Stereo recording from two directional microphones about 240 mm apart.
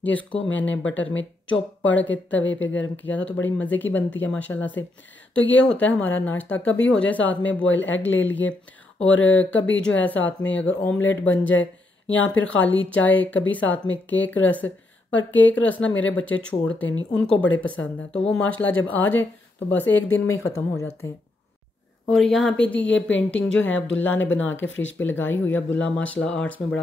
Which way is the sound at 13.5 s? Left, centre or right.
Centre.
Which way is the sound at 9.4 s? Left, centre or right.
Centre.